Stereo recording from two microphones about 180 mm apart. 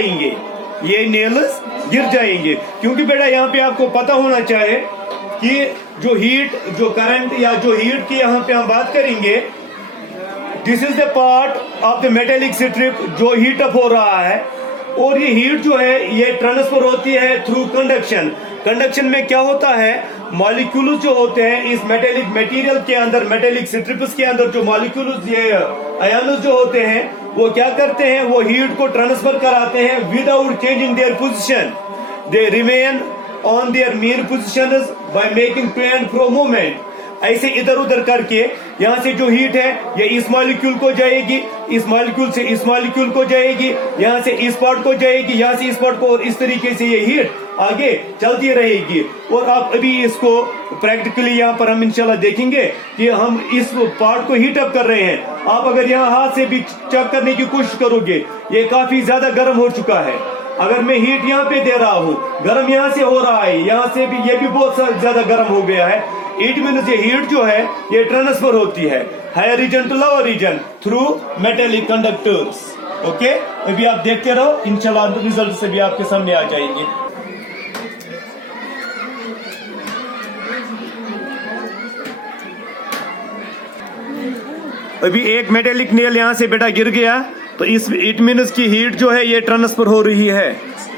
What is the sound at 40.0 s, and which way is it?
A man's voice, 60° left (ahead or behind).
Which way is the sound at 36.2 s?
60° left (ahead or behind).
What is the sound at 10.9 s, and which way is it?
Speech, 60° left (ahead or behind).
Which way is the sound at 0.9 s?
65° left (ahead or behind).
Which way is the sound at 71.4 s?
35° left (ahead or behind).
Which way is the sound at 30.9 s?
60° left (ahead or behind).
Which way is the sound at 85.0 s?
15° left (ahead or behind).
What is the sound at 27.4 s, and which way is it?
A man's voice, 60° left (ahead or behind).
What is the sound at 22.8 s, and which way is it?
A man's voice, 55° left (ahead or behind).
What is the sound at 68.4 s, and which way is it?
A man's voice, 65° left (ahead or behind).